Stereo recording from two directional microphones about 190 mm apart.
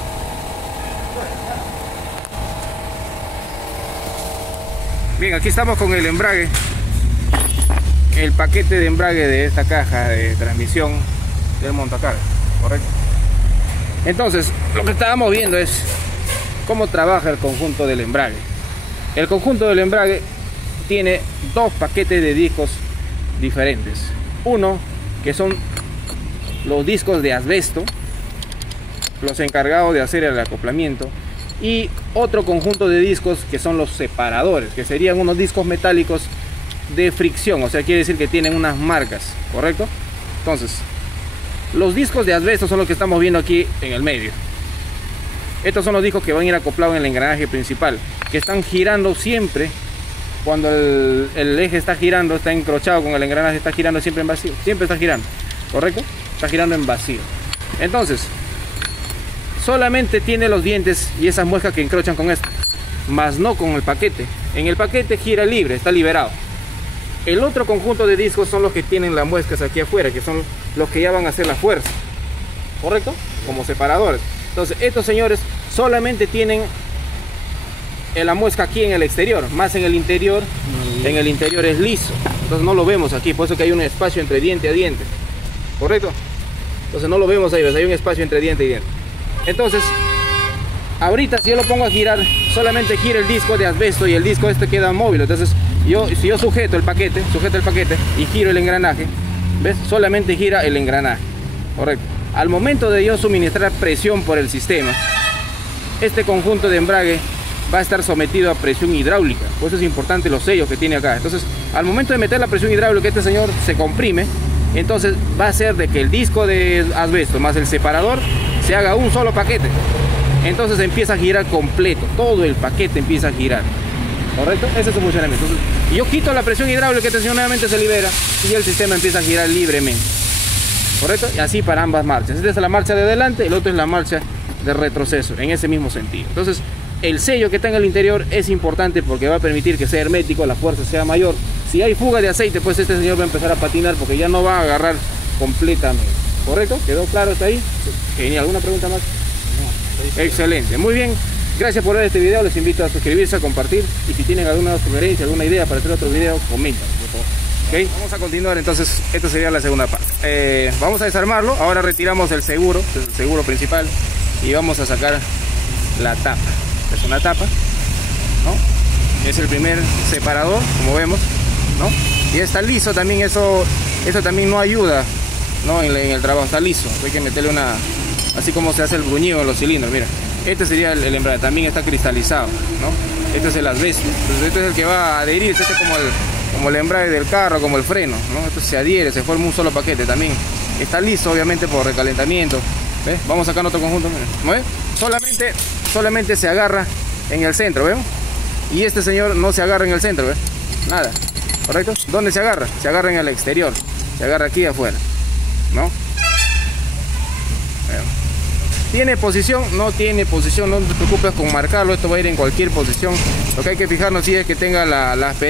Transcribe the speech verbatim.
Bien, aquí estamos con el embrague, el paquete de embrague de esta caja de transmisión del montacarga, correcto. Entonces, lo que estábamos viendo es cómo trabaja el conjunto del embrague. El conjunto del embrague tiene dos paquetes de discos diferentes. Uno que son los discos de asbesto, los encargados de hacer el acoplamiento, y otro conjunto de discos que son los separadores, que serían unos discos metálicos de fricción, o sea, quiere decir que tienen unas marcas, ¿correcto? Entonces, los discos de asbesto son los que estamos viendo aquí en el medio. Estos son los discos que van a ir acoplados en el engranaje principal, que están girando siempre. Cuando el, el eje está girando, está encrochado con el engranaje, está girando siempre en vacío, siempre está girando, ¿correcto? Está girando en vacío. Entonces, solamente tiene los dientes y esas muescas que encrochan con esto, más no con el paquete. En el paquete gira libre, está liberado. El otro conjunto de discos son los que tienen las muescas aquí afuera, que son los que ya van a hacer la fuerza, ¿correcto? Como separadores. Entonces, estos señores solamente tienen la muesca aquí en el exterior, más en el interior, en el interior es liso. Entonces no lo vemos aquí, por eso que hay un espacio entre diente a diente, ¿correcto? Entonces no lo vemos ahí, ¿ves? Hay un espacio entre diente y diente. Entonces, ahorita si yo lo pongo a girar, solamente gira el disco de asbesto y el disco este queda móvil. Entonces, yo, si yo sujeto el paquete, sujeto el paquete y giro el engranaje, ¿ves? Solamente gira el engranaje, correcto. Al momento de yo suministrar presión por el sistema, este conjunto de embrague va a estar sometido a presión hidráulica. Por eso es importante los sellos que tiene acá. Entonces, al momento de meter la presión hidráulica, este señor se comprime. Entonces va a hacer de que el disco de asbesto más el separador se haga un solo paquete. Entonces empieza a girar completo, todo el paquete empieza a girar, ¿correcto? Ese es su funcionamiento. Entonces, yo quito la presión hidráulica, este señor nuevamente se libera y el sistema empieza a girar libremente, ¿correcto? Y así para ambas marchas. Esta es la marcha de adelante, el otro es la marcha de retroceso, en ese mismo sentido. Entonces, el sello que está en el interior es importante porque va a permitir que sea hermético, la fuerza sea mayor. Si hay fuga de aceite, pues este señor va a empezar a patinar porque ya no va a agarrar completamente. ¿Correcto? ¿Quedó claro hasta ahí? Genial. ¿Alguna pregunta más? No. Excelente. Muy bien. Gracias por ver este video. Les invito a suscribirse, a compartir. Y si tienen alguna sugerencia, alguna idea para hacer otro video, comenten, por favor. ¿Okay? Vamos a continuar. Entonces, esta sería la segunda parte. Eh, vamos a desarmarlo. Ahora retiramos el seguro, el seguro principal. Y vamos a sacar la tapa. Es una tapa, ¿no? Es el primer separador, como vemos, ¿no? Y está liso también, eso eso también no ayuda, ¿no? en, en el trabajo, está liso. Hay que meterle una, así como se hace el bruñido en los cilindros. Mira, este sería el, el embrague, también está cristalizado, ¿no? Este es el asbesto, entonces este es el que va a adherirse, este es como el, como el embrague del carro, como el freno, ¿no? Esto se adhiere, se forma un solo paquete, también está liso obviamente por recalentamiento. ¿Ves? Vamos sacando otro conjunto, ¿no ves? Solamente, solamente se agarra en el centro, ¿vemos? Y este señor no se agarra en el centro, ¿ves? Nada, ¿correcto? ¿Dónde se agarra? Se agarra en el exterior, se agarra aquí afuera, ¿no? Bueno. ¿Tiene posición? No tiene posición, no te preocupes con marcarlo, esto va a ir en cualquier posición. Lo que hay que fijarnos sí es que tenga la, la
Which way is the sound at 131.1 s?
Centre (ahead or behind).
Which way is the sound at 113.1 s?
15° left (ahead or behind).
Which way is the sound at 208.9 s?
15° left (ahead or behind).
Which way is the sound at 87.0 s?
5° right (ahead or behind).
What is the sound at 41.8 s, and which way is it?
Speech, centre (ahead or behind).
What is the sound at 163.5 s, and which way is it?
Speech, 15° left (ahead or behind).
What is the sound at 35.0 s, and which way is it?
Speech, 10° left (ahead or behind).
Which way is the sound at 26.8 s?
Centre (ahead or behind).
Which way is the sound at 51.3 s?
Centre (ahead or behind).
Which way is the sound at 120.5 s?
Centre (ahead or behind).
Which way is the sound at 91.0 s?
Centre (ahead or behind).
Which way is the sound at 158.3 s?
15° left (ahead or behind).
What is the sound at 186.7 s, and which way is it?
Speech, 15° left (ahead or behind).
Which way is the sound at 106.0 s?
Centre (ahead or behind).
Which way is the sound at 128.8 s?
Centre (ahead or behind).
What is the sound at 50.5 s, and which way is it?
Speech, 15° left (ahead or behind).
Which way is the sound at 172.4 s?
15° left (ahead or behind).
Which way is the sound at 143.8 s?
10° right (ahead or behind).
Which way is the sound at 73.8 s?
Centre (ahead or behind).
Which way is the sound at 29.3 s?
Centre (ahead or behind).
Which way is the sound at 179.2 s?
25° left (ahead or behind).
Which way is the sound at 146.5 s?
10° right (ahead or behind).